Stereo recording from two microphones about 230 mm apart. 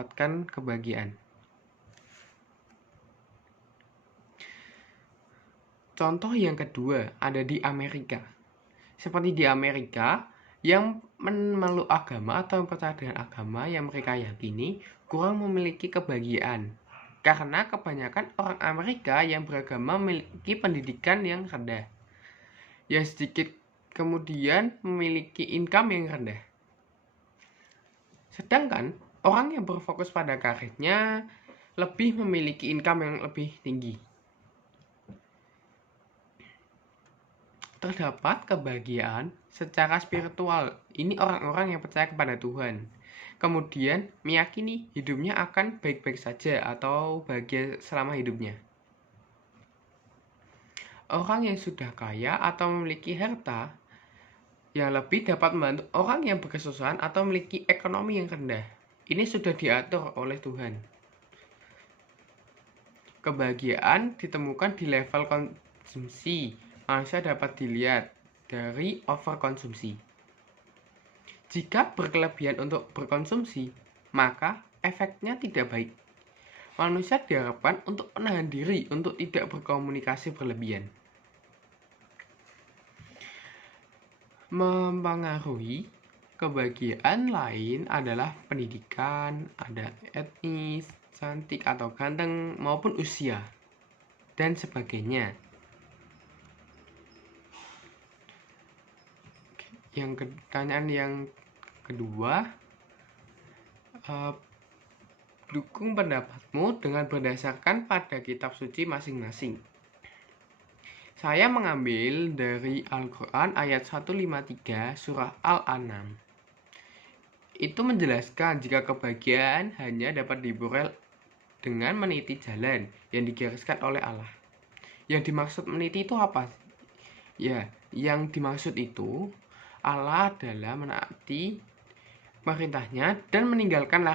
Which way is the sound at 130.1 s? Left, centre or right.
Centre.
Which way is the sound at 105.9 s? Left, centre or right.
Centre.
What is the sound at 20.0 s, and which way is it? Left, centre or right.
A woman's voice, right.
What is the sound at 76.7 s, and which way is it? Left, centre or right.
Speech, centre.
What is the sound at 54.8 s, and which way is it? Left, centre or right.
Speech, centre.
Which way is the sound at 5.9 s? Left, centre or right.
Centre.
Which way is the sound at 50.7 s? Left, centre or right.
Centre.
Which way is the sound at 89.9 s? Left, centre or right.
Centre.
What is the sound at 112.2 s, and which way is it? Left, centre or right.
Speech, centre.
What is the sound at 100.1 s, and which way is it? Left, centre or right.
Speech, centre.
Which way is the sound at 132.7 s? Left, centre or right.
Centre.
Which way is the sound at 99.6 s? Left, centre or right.
Right.